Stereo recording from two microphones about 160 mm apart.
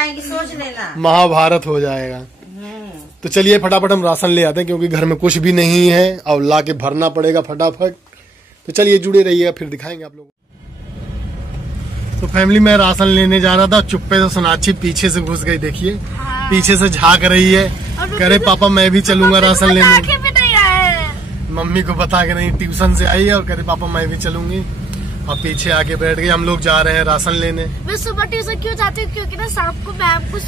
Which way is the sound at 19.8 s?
20° left (ahead or behind).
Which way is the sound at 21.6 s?
10° right (ahead or behind).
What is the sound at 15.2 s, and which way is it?
Speech, 10° right (ahead or behind).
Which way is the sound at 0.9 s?
5° left (ahead or behind).